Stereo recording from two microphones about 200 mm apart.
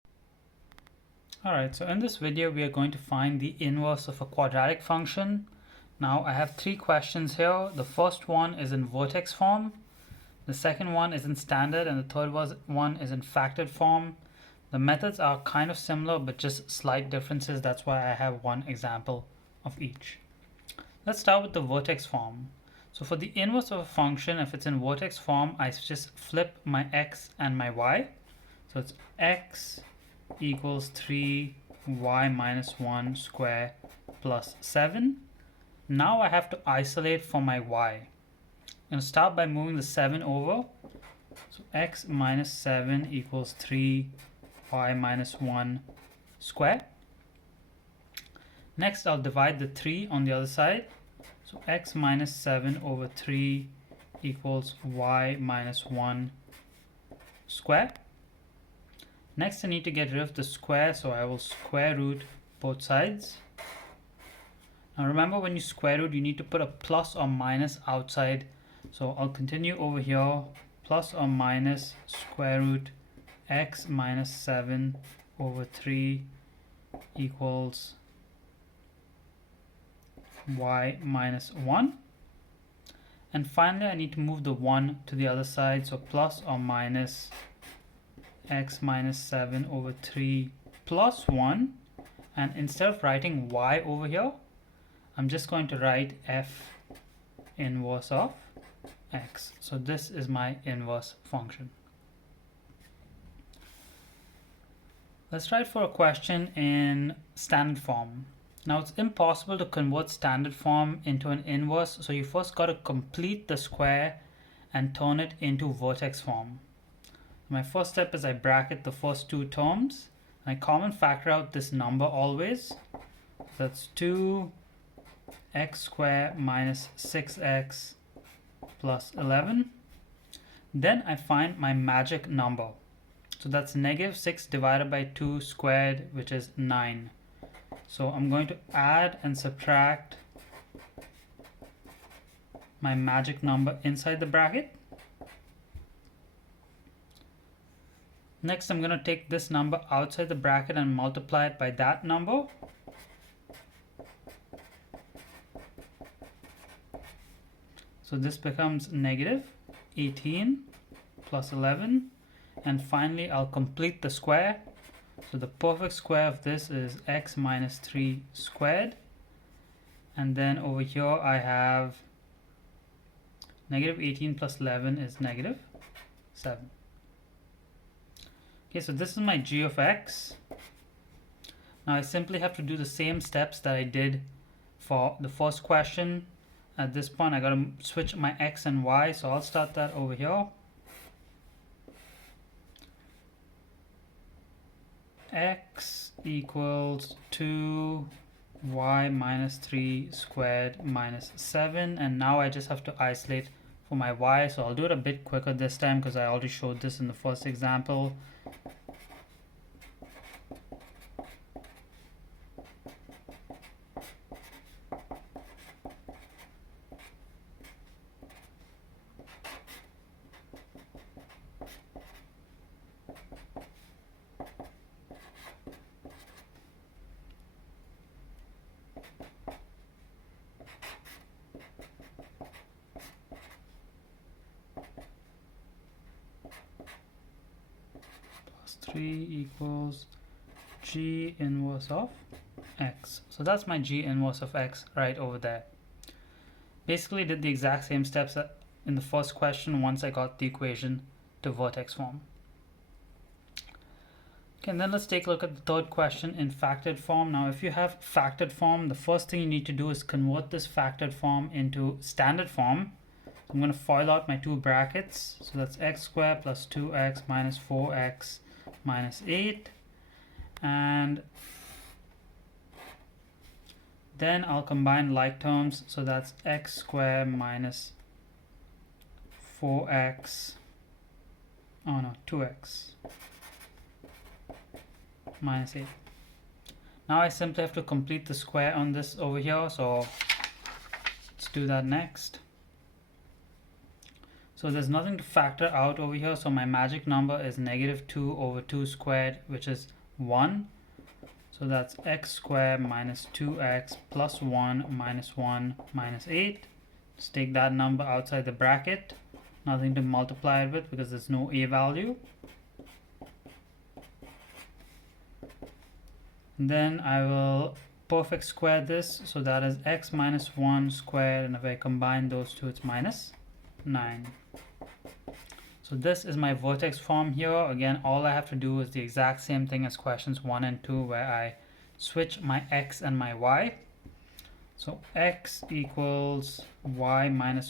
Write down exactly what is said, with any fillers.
Alright, so in this video we are going to find the inverse of a quadratic function. Now I have three questions here. The first one is in vertex form, the second one is in standard, and the third one is in factored form. The methods are kind of similar but just slight differences. That's why I have one example of each. Let's start with the vertex form. So for the inverse of a function, if it's in vertex form, I just flip my x and my y. So it's x equals three y minus one square plus seven. Now I have to isolate for my y. I'm going to start by moving the seven over. So x minus seven equals three y minus one square. Next I'll divide the three on the other side. So x minus seven over three equals y minus one square. Next I need to get rid of the square, so I will square root both sides. Now remember, when you square root you need to put a plus or minus outside. So I'll continue over here, plus or minus square root x minus seven over three equals y minus one. And finally I need to move the one to the other side, so plus or minus x minus seven over three plus one, and instead of writing y over here, I'm just going to write f inverse of x. So this is my inverse function. Let's try it for a question in standard form. Now it's impossible to convert standard form into an inverse, so you first got to complete the square and turn it into vertex form. My first step is I bracket the first two terms. I common factor out this number always. That's two x squared minus six x plus eleven. Then I find my magic number. So that's negative six divided by two squared, which is nine. So I'm going to add and subtract my magic number inside the bracket. Next, I'm going to take this number outside the bracket and multiply it by that number. So this becomes negative eighteen plus eleven. And finally, I'll complete the square. So the perfect square of this is x minus three squared. And then over here, I have Negative eighteen plus eleven is negative seven. Okay, so this is my g of x. Now I simply have to do the same steps that I did for the first question. At this point I got to switch my x and y, so I'll start that over here. X equals two y minus three squared minus seven, and now I just have to isolate for my y, so I'll do it a bit quicker this time because I already showed this in the first example. three equals g inverse of x. So that's my g inverse of x right over there. Basically did the exact same steps in the first question once I got the equation to vertex form. Okay, and then let's take a look at the third question in factored form. Now if you have factored form, the first thing you need to do is convert this factored form into standard form. I'm going to FOIL out my two brackets. So that's x squared plus two x minus four x minus eight, and then I'll combine like terms, so that's x squared minus four x, oh no, two x minus eight. Now I simply have to complete the square on this over here, so let's do that next. So there's nothing to factor out over here, so my magic number is negative two over two squared, which is one. So that's x squared minus two x plus one minus one minus eight. Just take that number outside the bracket. Nothing to multiply it with because there's no a value. And then I will perfect square this, so that is x minus one squared, and if I combine those two, it's minus nine. So this is my vertex form here. Again, all I have to do is the exact same thing as questions one and two, where I switch my x and my y. So x equals y minus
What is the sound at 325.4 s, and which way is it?
Speech, 35° left (ahead or behind).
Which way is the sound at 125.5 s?
40° left (ahead or behind).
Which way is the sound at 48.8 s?
30° left (ahead or behind).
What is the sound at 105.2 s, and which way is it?
Speech, 30° left (ahead or behind).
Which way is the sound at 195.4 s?
35° left (ahead or behind).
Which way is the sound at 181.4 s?
30° left (ahead or behind).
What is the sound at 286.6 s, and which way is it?
Speech, 30° left (ahead or behind).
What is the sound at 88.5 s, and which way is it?
Speech, 35° left (ahead or behind).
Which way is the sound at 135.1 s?
35° left (ahead or behind).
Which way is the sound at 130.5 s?
35° left (ahead or behind).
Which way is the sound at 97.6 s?
35° left (ahead or behind).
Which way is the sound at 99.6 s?
35° left (ahead or behind).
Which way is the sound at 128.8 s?
35° left (ahead or behind).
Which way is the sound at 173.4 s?
30° left (ahead or behind).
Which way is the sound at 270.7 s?
35° left (ahead or behind).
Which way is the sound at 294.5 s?
35° left (ahead or behind).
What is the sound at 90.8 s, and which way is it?
Speech, 35° left (ahead or behind).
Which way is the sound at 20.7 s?
30° left (ahead or behind).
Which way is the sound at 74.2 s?
35° left (ahead or behind).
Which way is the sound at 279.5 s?
40° left (ahead or behind).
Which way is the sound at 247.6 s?
30° left (ahead or behind).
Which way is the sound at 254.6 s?
25° left (ahead or behind).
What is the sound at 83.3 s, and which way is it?
Speech, 35° left (ahead or behind).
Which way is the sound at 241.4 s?
35° left (ahead or behind).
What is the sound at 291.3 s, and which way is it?
Speech, 30° left (ahead or behind).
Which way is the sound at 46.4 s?
35° left (ahead or behind).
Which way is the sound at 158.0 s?
35° left (ahead or behind).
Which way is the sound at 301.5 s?
35° left (ahead or behind).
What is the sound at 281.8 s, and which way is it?
Speech, 30° left (ahead or behind).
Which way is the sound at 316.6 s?
35° left (ahead or behind).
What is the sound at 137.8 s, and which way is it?
Speech, 40° left (ahead or behind).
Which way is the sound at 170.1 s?
30° left (ahead or behind).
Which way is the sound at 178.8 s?
35° left (ahead or behind).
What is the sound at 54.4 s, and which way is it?
Speech, 35° left (ahead or behind).